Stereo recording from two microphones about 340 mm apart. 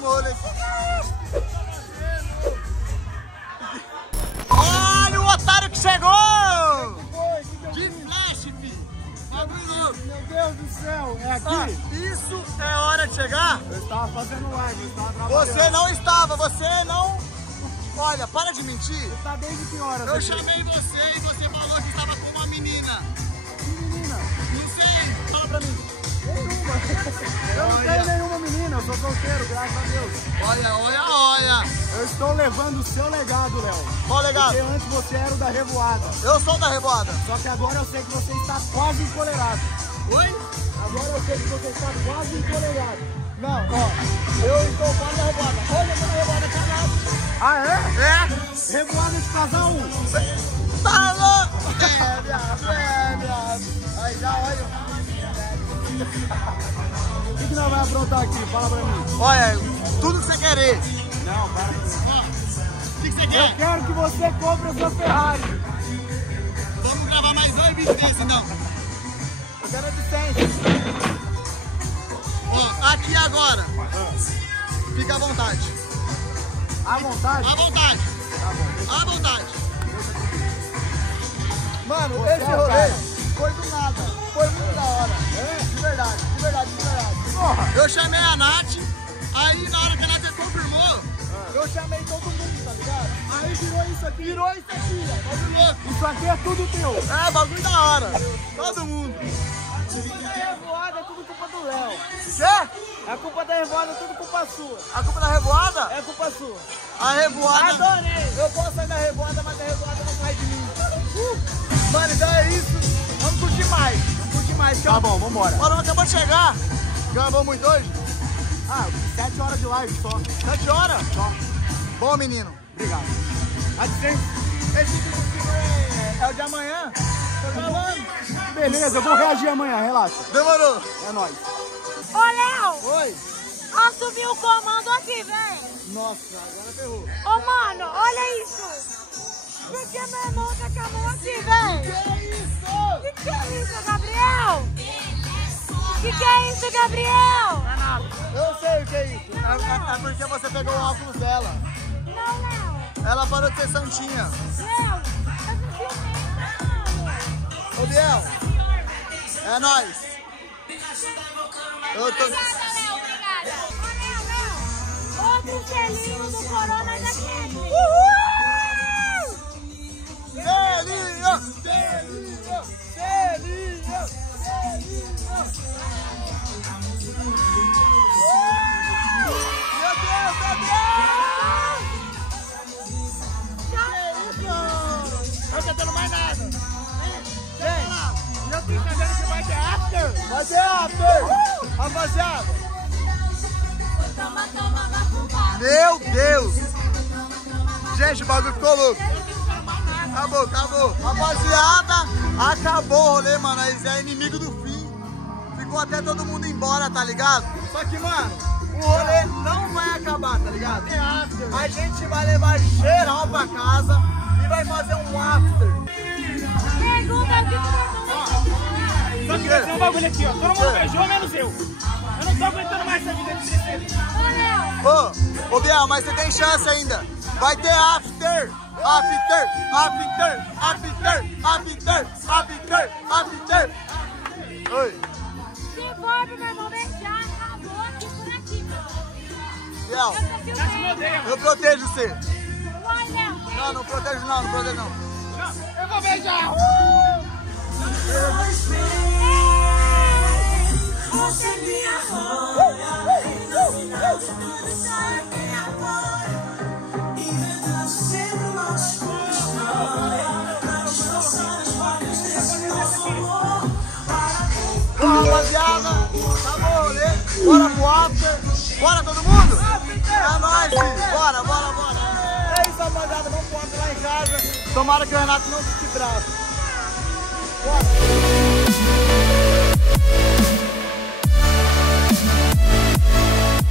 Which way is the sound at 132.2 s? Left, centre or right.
Centre.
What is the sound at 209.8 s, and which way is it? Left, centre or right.
Music, centre.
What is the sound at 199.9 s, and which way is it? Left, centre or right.
Speech, centre.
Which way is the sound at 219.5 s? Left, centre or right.
Centre.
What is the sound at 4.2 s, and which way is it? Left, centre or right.
Music, centre.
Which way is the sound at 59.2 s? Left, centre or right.
Centre.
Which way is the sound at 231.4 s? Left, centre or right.
Centre.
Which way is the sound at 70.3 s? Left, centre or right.
Centre.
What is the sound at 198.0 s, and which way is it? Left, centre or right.
Speech, centre.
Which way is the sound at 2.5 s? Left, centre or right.
Centre.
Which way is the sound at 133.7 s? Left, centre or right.
Centre.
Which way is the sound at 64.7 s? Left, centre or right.
Centre.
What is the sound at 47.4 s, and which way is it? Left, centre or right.
Speech, centre.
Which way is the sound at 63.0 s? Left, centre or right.
Right.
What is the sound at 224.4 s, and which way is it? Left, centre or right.
Speech, centre.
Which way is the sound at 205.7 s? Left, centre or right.
Centre.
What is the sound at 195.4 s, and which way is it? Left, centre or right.
Speech, centre.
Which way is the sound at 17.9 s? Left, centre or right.
Centre.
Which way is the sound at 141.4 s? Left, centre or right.
Centre.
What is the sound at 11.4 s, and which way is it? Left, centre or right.
Music, centre.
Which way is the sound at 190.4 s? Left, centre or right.
Centre.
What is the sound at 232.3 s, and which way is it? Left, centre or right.
Speech, centre.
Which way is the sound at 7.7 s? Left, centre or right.
Centre.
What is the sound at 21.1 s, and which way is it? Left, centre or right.
Music, right.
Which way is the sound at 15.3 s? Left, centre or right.
Left.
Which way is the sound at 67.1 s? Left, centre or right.
Centre.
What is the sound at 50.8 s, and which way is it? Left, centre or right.
Speech, centre.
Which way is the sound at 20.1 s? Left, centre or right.
Centre.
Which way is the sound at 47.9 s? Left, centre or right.
Centre.